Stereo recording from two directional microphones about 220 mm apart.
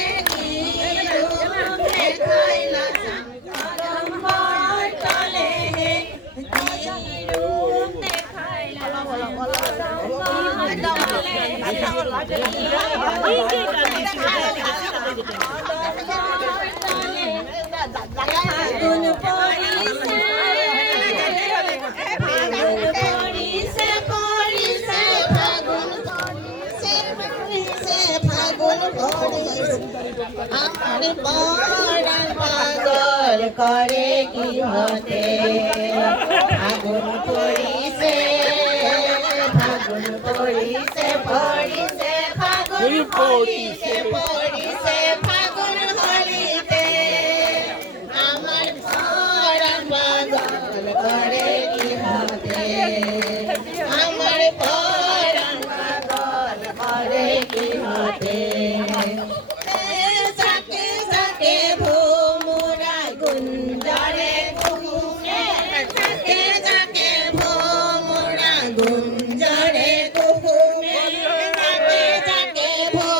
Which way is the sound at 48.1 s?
20° left (ahead or behind).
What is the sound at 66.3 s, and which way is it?
Singing, 50° right (ahead or behind).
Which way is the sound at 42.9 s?
30° right (ahead or behind).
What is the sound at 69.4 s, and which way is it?
Music, 50° right (ahead or behind).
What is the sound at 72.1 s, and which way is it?
Music, 25° right (ahead or behind).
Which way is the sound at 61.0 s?
45° right (ahead or behind).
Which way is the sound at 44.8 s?
5° left (ahead or behind).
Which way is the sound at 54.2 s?
5° left (ahead or behind).